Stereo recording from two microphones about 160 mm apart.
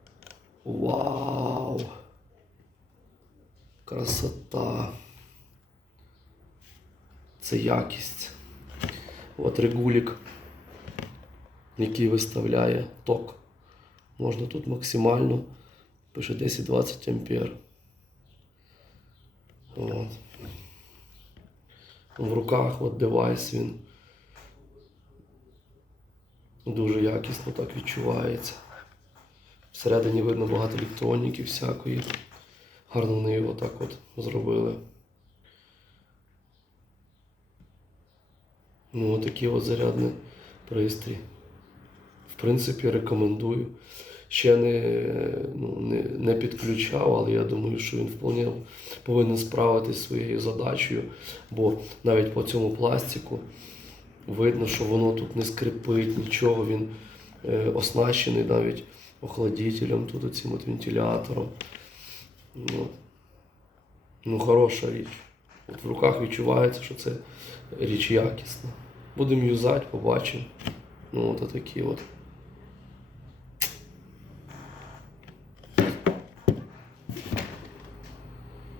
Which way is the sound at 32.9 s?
55° right (ahead or behind).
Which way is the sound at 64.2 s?
55° right (ahead or behind).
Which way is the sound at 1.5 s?
40° right (ahead or behind).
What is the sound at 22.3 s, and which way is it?
Speech, 55° right (ahead or behind).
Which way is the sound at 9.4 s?
40° right (ahead or behind).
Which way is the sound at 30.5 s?
25° right (ahead or behind).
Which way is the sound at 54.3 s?
50° right (ahead or behind).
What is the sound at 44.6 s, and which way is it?
Speech, 50° right (ahead or behind).